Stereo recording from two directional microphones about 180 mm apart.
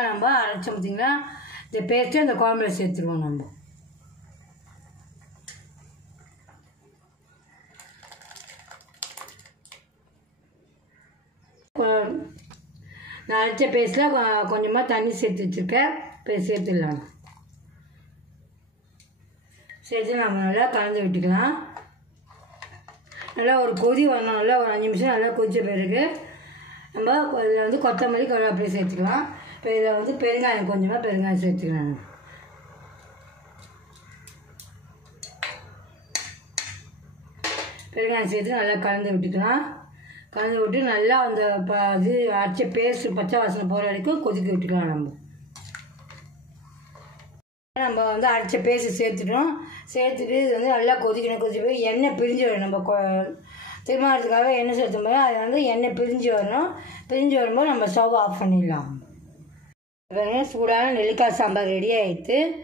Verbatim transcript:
நம்ம அரைச்சோம் பார்த்தீங்களா, இந்த பேஸ்ட்டு இந்த குழம்புல சேர்த்துருவோம். நம்ம நான் அரைச்ச பேஸ்ட்டில் கொஞ்சமாக தண்ணி சேர்த்து வச்சுருக்கேன். பேஸ்ட் சேர்த்துடலாம். சேர்த்து நம்ம நல்லா கலந்து விட்டுக்கலாம். நல்லா ஒரு கொதி வரணும். நல்லா ஒரு அஞ்சு நிமிஷம் நல்லா கொதித்த பிறகு நம்ம இதில் வந்து கொத்தமல்லி கருவேப்பிலை சேர்த்துக்கலாம். இப்போ இதில் வந்து பெருங்காயம் கொஞ்சமாக பெருங்காயம் சேர்த்துக்கலாம். பெருங்காயம் சேர்த்து நல்லா கலந்து விட்டுக்கலாம். கலந்து விட்டு நல்லா அந்த ப இது அரைச்ச பேஸ்ட் பச்சை வாசனை போகிற வரைக்கும் கொதிக்க விட்டுக்கலாம். நம்ம நம்ம வந்து அரைச்ச பேஸ்ட் சேர்த்துட்டோம். சேர்த்துட்டு இது வந்து நல்லா கொதிக்கணும். கொதிச்சு போய் எண்ணெய் பிரிஞ்சு வரும். நம்ம திருமணத்துக்காக எண்ணெய் சேர்த்தும் போது அது வந்து எண்ணெய் பிரிஞ்சு வரணும். பிரிஞ்சு வரும்போது நம்ம ஸ்டவ் ஆஃப் பண்ணிடலாம். சூடான நெல்லிக்காய் சாம்பார் ரெடி ஆகிடுது.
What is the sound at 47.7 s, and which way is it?
Speech, 50° left (ahead or behind).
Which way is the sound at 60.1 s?
50° right (ahead or behind).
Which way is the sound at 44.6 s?
65° right (ahead or behind).